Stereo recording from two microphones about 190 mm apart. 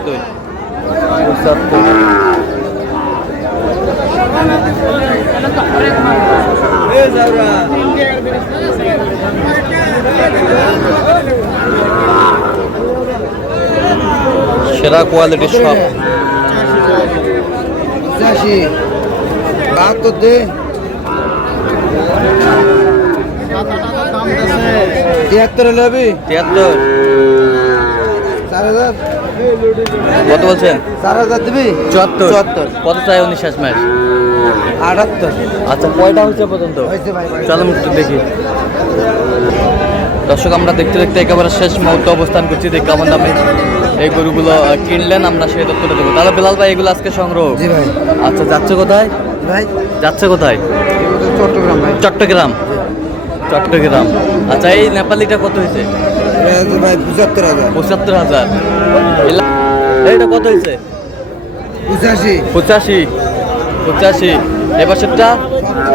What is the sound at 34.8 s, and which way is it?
Speech, 5° left (ahead or behind).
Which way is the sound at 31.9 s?
15° right (ahead or behind).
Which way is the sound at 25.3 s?
40° left (ahead or behind).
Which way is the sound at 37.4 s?
10° right (ahead or behind).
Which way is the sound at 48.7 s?
25° right (ahead or behind).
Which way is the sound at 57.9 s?
Centre (ahead or behind).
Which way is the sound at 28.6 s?
45° left (ahead or behind).